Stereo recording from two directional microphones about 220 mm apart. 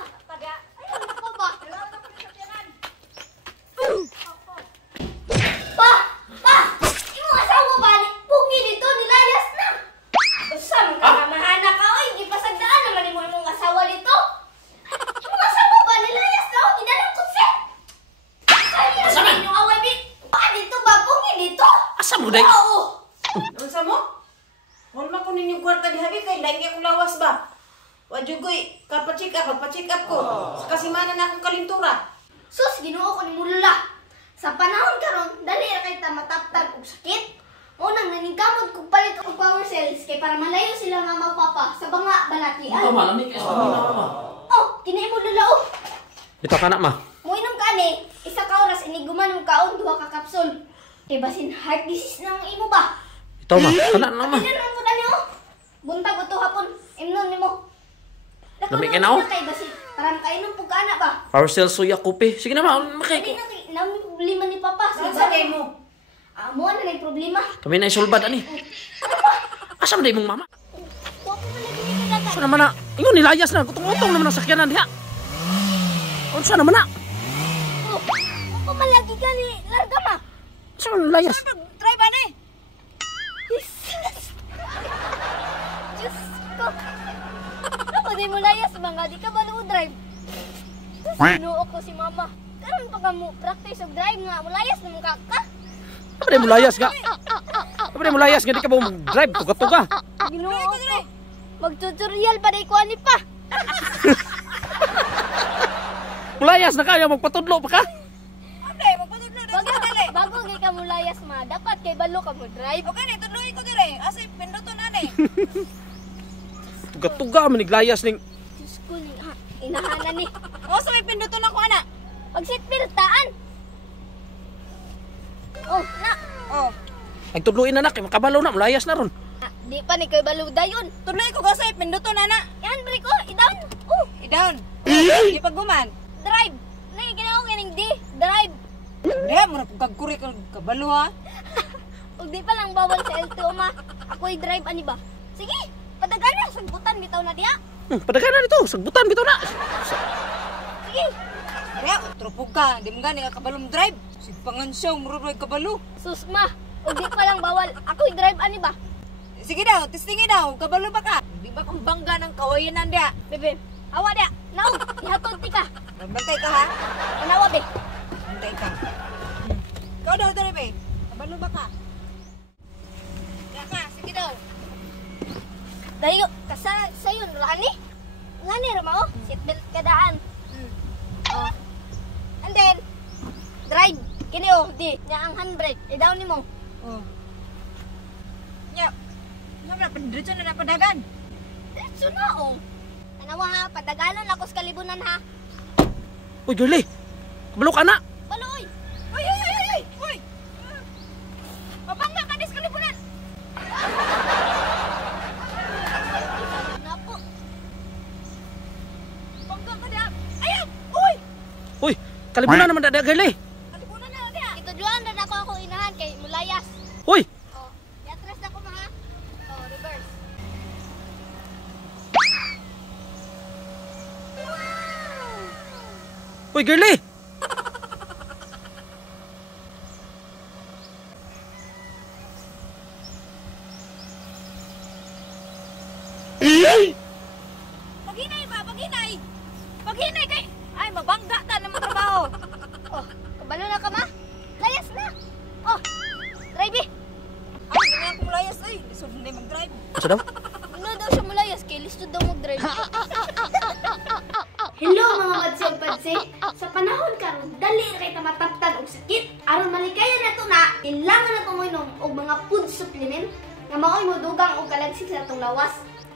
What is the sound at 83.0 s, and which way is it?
Music, centre (ahead or behind).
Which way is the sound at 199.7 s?
5° left (ahead or behind).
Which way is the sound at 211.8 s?
5° left (ahead or behind).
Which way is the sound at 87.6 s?
Centre (ahead or behind).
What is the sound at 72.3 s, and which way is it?
Speech, 5° left (ahead or behind).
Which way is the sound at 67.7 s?
Centre (ahead or behind).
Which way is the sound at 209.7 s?
10° left (ahead or behind).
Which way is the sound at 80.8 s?
10° left (ahead or behind).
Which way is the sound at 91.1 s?
Centre (ahead or behind).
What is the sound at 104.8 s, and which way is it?
Snicker, 5° left (ahead or behind).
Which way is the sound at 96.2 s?
Centre (ahead or behind).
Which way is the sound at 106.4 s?
5° left (ahead or behind).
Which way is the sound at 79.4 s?
45° left (ahead or behind).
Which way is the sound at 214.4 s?
5° left (ahead or behind).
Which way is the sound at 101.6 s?
10° right (ahead or behind).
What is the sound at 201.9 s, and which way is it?
Vehicle, 5° left (ahead or behind).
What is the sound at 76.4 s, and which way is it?
Speech, 10° left (ahead or behind).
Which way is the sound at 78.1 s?
Centre (ahead or behind).